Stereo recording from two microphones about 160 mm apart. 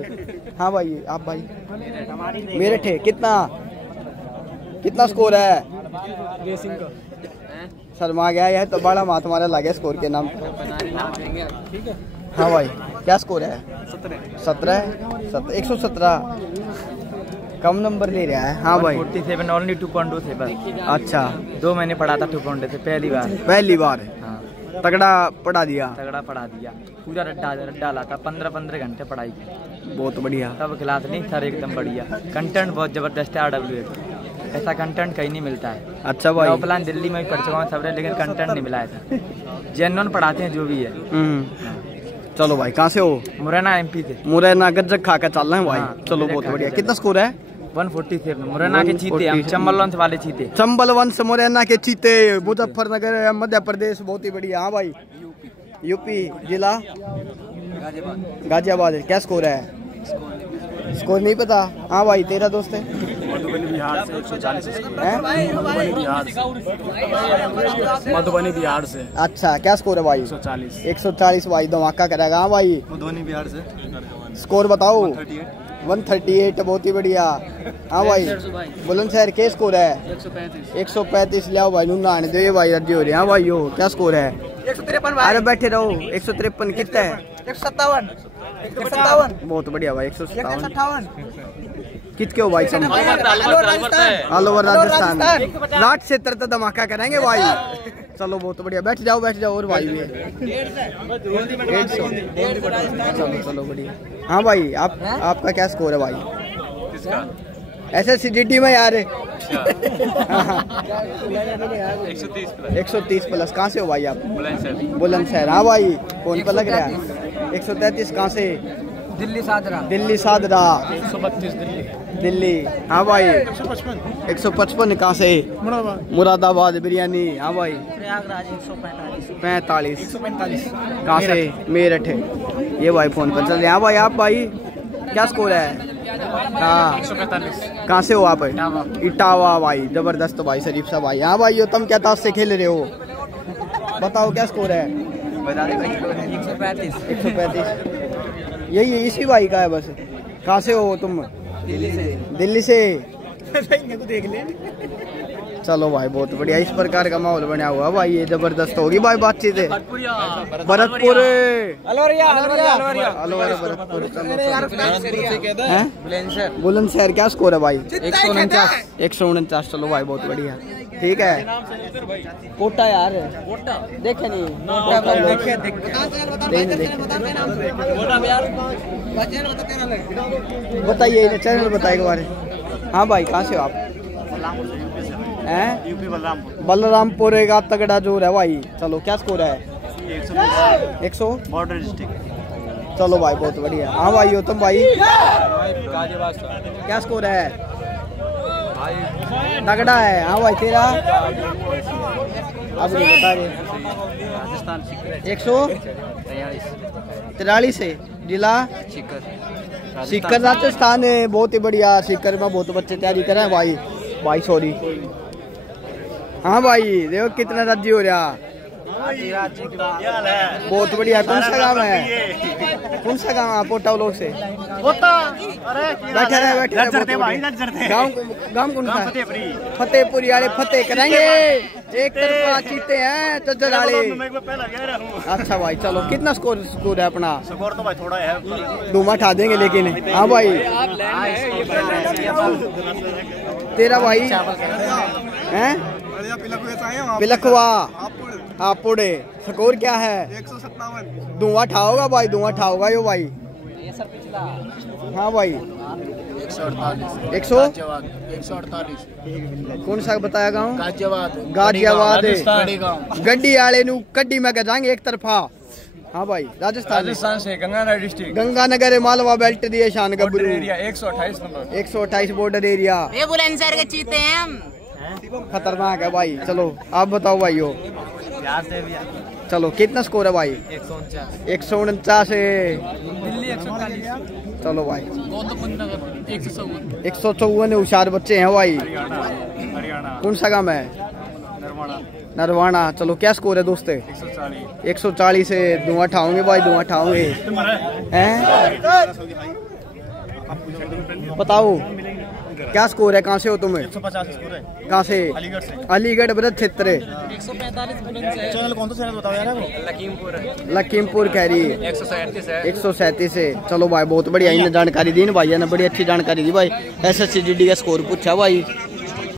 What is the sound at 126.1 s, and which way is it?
A man's voice, 30° left (ahead or behind).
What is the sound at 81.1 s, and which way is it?
Speech, 25° left (ahead or behind).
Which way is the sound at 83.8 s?
25° left (ahead or behind).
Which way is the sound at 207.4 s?
Centre (ahead or behind).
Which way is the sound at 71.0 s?
20° left (ahead or behind).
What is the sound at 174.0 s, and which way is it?
Speech, 30° left (ahead or behind).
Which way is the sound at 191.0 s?
15° left (ahead or behind).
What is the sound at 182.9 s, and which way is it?
A man's voice, 10° left (ahead or behind).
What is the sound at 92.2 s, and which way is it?
Speech, 10° left (ahead or behind).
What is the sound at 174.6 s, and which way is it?
A man's voice, 45° left (ahead or behind).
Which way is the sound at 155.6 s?
25° left (ahead or behind).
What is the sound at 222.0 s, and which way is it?
Speech, centre (ahead or behind).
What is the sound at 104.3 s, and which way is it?
A man's voice, 20° left (ahead or behind).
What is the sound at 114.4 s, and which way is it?
A man's voice, 5° left (ahead or behind).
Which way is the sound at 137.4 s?
15° left (ahead or behind).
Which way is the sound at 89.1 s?
25° left (ahead or behind).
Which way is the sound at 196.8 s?
10° left (ahead or behind).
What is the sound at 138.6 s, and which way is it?
Speech, 5° left (ahead or behind).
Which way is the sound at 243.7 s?
10° left (ahead or behind).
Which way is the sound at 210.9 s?
20° left (ahead or behind).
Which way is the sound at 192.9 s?
20° left (ahead or behind).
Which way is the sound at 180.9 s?
25° left (ahead or behind).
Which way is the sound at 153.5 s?
90° left.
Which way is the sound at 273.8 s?
10° left (ahead or behind).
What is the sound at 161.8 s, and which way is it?
A man's voice, 40° right (ahead or behind).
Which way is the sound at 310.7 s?
10° left (ahead or behind).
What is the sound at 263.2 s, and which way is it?
A man's voice, 5° left (ahead or behind).